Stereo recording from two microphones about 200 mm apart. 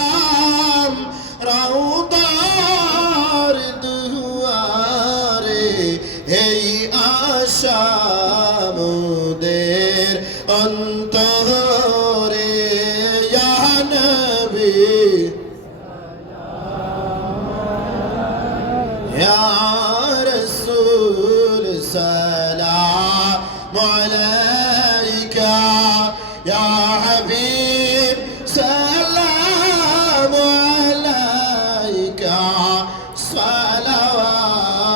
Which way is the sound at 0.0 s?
55° right (ahead or behind).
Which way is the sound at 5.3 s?
55° right (ahead or behind).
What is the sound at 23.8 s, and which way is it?
Music, 55° right (ahead or behind).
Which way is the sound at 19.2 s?
55° right (ahead or behind).